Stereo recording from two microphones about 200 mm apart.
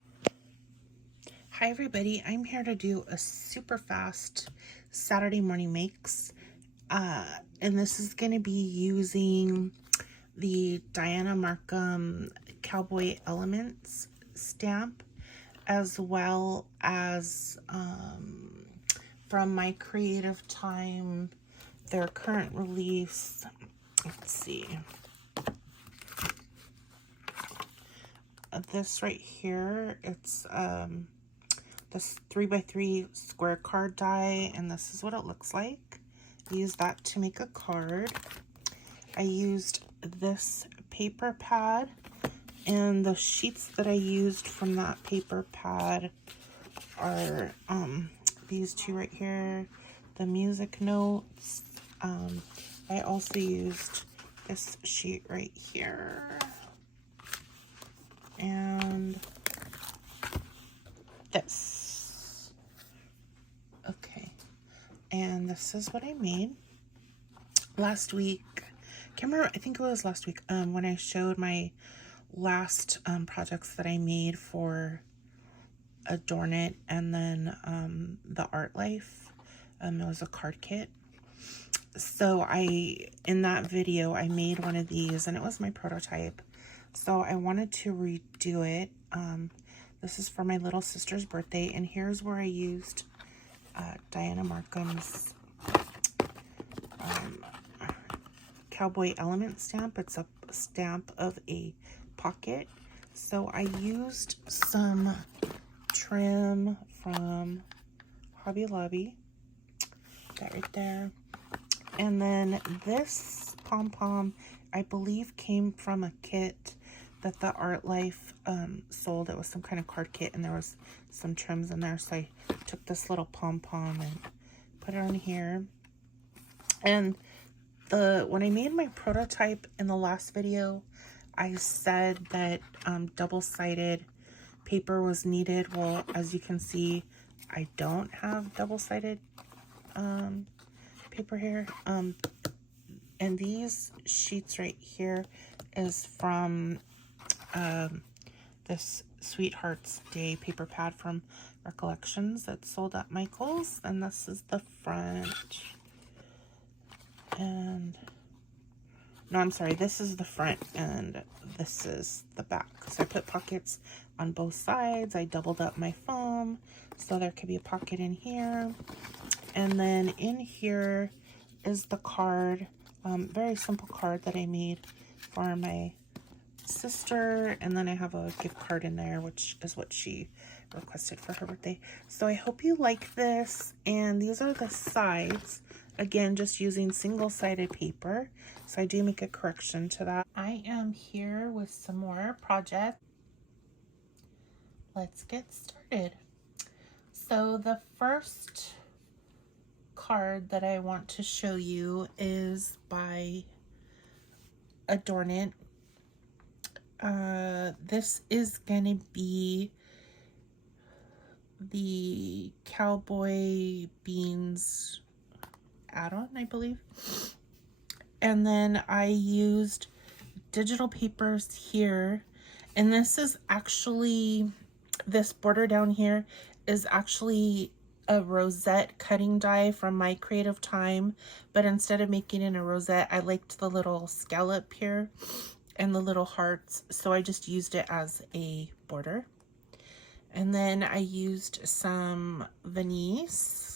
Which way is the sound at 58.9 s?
15° right (ahead or behind).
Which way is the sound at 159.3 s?
10° right (ahead or behind).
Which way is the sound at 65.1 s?
15° right (ahead or behind).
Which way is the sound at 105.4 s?
20° right (ahead or behind).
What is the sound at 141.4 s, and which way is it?
Speech, 5° right (ahead or behind).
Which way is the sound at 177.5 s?
5° right (ahead or behind).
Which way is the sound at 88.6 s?
10° right (ahead or behind).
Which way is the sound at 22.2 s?
10° right (ahead or behind).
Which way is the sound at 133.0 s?
10° right (ahead or behind).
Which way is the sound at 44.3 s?
10° right (ahead or behind).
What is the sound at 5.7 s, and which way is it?
Speech, 10° right (ahead or behind).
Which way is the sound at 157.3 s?
10° right (ahead or behind).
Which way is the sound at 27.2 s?
5° right (ahead or behind).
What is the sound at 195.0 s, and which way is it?
A woman's voice, 5° right (ahead or behind).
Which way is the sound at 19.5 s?
20° right (ahead or behind).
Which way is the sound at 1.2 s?
15° right (ahead or behind).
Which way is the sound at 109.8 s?
10° right (ahead or behind).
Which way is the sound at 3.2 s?
20° right (ahead or behind).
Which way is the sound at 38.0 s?
5° right (ahead or behind).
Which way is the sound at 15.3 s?
10° right (ahead or behind).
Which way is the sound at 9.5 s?
10° right (ahead or behind).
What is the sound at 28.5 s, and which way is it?
Speech, 10° right (ahead or behind).